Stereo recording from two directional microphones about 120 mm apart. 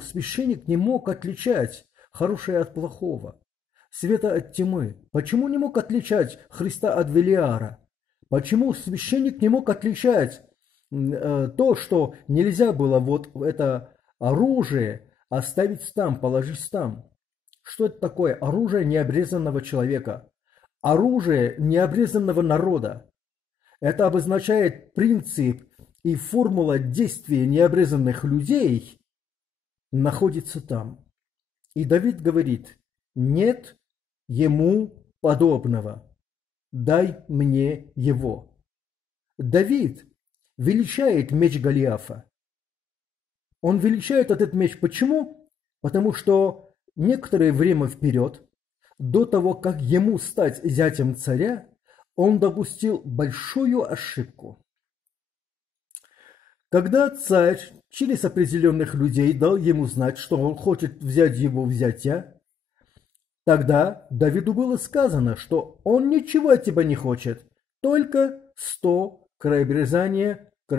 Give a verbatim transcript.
Священник не мог отличать хорошее от плохого, света от тьмы. Почему не мог отличать Христа от Велиара? Почему священник не мог отличать э, то, что нельзя было вот это оружие оставить там, положить там? Что это такое? Оружие необрезанного человека. Оружие необрезанного народа. Это обозначает принцип и формула действия необрезанных людей находится там. И Давид говорит: нет ему подобного, дай мне его. Давид величает меч Голиафа. Он величает этот меч. Почему? Потому что некоторое время вперед, до того, как ему стать зятем царя, он допустил большую ошибку. Когда царь через определенных людей дал ему знать, что он хочет взять его в зятя, тогда Давиду было сказано, что он ничего от тебя не хочет, только сто краеобрезания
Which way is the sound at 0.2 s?
15° right (ahead or behind).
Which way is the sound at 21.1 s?
20° right (ahead or behind).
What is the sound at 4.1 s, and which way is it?
Speech, 20° right (ahead or behind).